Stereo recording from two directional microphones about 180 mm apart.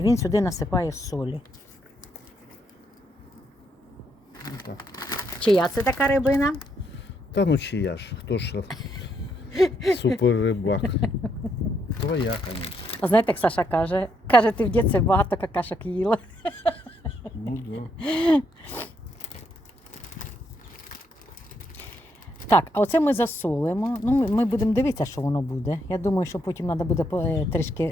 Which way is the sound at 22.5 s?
15° left (ahead or behind).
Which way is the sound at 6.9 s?
75° left (ahead or behind).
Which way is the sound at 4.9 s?
20° left (ahead or behind).